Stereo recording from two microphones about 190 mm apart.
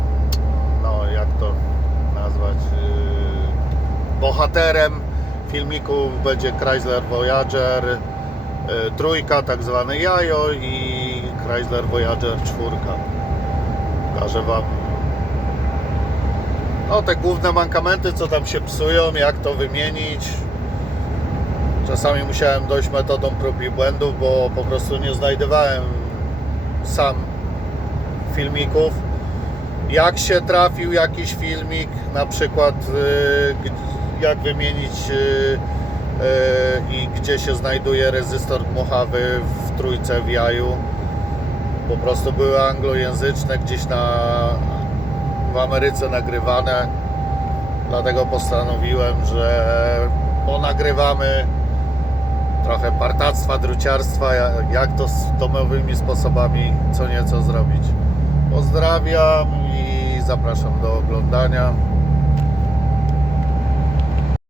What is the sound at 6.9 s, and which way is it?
Speech, 25° left (ahead or behind).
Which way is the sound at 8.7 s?
25° left (ahead or behind).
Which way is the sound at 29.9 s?
15° left (ahead or behind).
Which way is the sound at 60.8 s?
20° left (ahead or behind).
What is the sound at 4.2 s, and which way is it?
Speech, 20° left (ahead or behind).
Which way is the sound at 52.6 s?
15° left (ahead or behind).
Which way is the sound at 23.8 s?
20° left (ahead or behind).